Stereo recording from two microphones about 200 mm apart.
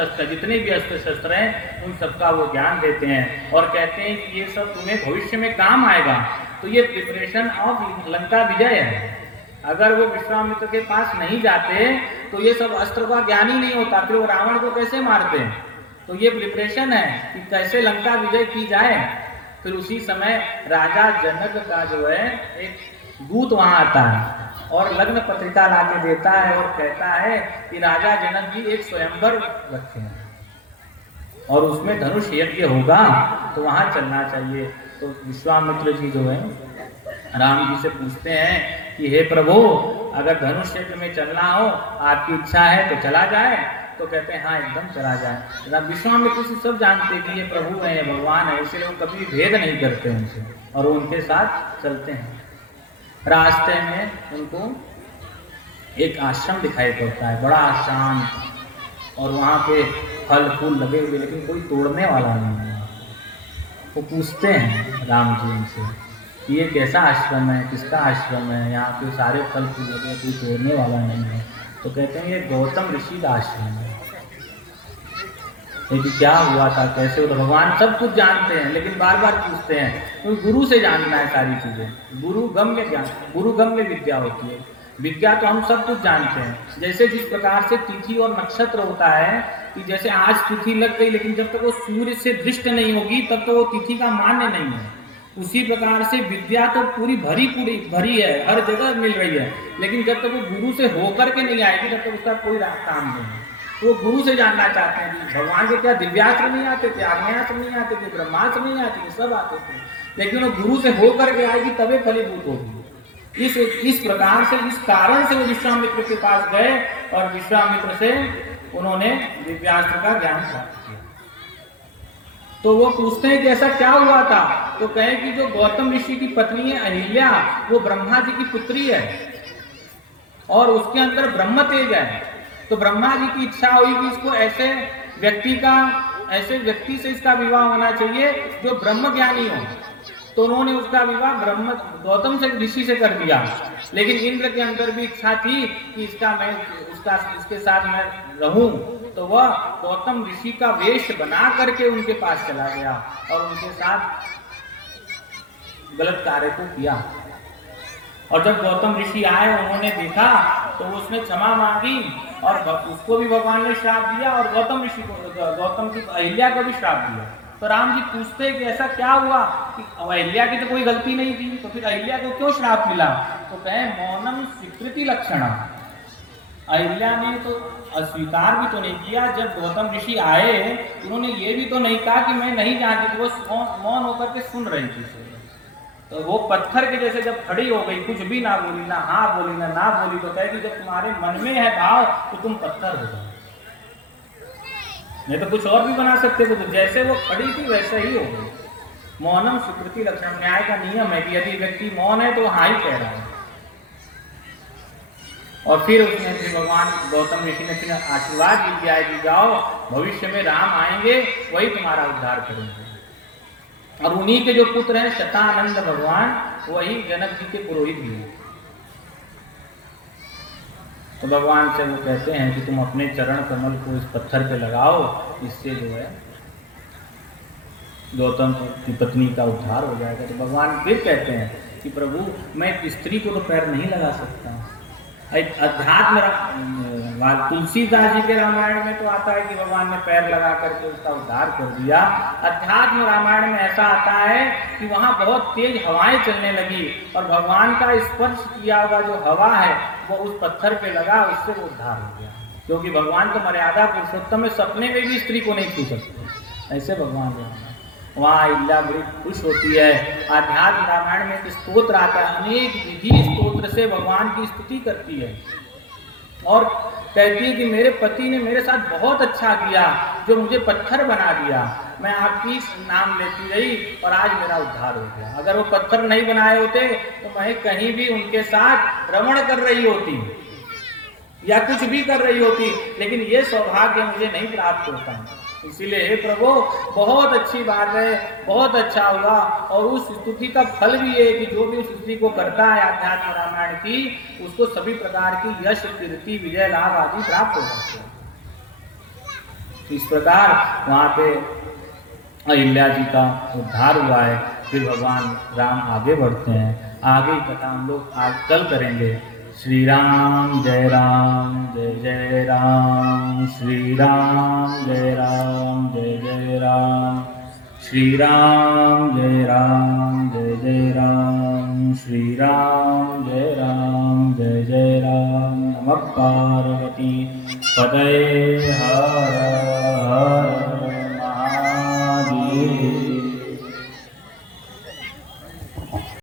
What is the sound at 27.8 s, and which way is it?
A man's voice, 50° left (ahead or behind).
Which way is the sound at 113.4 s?
40° left (ahead or behind).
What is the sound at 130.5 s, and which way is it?
A woman's voice, 50° left (ahead or behind).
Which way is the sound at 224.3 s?
50° left (ahead or behind).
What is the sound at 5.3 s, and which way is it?
A man's voice, 50° left (ahead or behind).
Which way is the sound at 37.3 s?
50° left (ahead or behind).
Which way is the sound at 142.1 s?
50° left (ahead or behind).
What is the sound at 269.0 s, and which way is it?
A woman's voice, 50° left (ahead or behind).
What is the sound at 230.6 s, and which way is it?
A man's voice, 55° left (ahead or behind).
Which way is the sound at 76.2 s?
50° left (ahead or behind).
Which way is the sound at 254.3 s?
50° left (ahead or behind).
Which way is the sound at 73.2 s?
50° left (ahead or behind).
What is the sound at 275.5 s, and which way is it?
A woman's voice, 50° left (ahead or behind).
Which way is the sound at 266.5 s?
50° left (ahead or behind).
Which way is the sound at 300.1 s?
50° left (ahead or behind).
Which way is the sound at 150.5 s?
55° left (ahead or behind).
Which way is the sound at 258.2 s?
50° left (ahead or behind).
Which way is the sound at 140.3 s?
50° left (ahead or behind).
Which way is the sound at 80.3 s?
55° left (ahead or behind).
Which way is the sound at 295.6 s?
50° left (ahead or behind).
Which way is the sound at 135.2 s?
50° left (ahead or behind).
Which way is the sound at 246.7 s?
50° left (ahead or behind).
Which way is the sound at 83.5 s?
50° left (ahead or behind).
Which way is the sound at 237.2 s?
50° left (ahead or behind).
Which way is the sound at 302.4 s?
50° left (ahead or behind).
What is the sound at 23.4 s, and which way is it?
A man's voice, 50° left (ahead or behind).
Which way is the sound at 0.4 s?
50° left (ahead or behind).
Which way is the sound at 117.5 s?
40° left (ahead or behind).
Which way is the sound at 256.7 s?
55° left (ahead or behind).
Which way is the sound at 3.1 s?
50° left (ahead or behind).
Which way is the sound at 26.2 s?
55° left (ahead or behind).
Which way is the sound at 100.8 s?
50° left (ahead or behind).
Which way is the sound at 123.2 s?
50° left (ahead or behind).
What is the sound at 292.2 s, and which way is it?
A man's voice, 50° left (ahead or behind).